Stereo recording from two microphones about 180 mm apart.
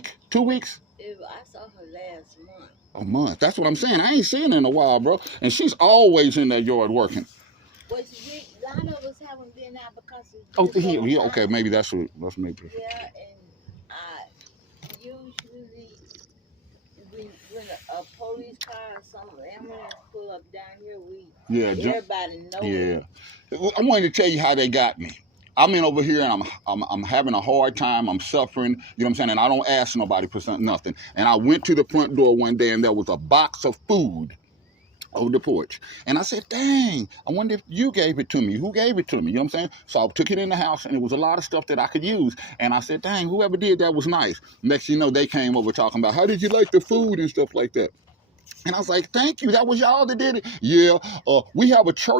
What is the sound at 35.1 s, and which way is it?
Speech, 90° right.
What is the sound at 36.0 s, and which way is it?
Speech, 70° right (ahead or behind).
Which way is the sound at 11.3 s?
70° right (ahead or behind).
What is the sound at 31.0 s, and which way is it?
Speech, 70° right (ahead or behind).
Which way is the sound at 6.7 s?
70° right (ahead or behind).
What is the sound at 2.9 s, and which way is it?
Speech, 90° right.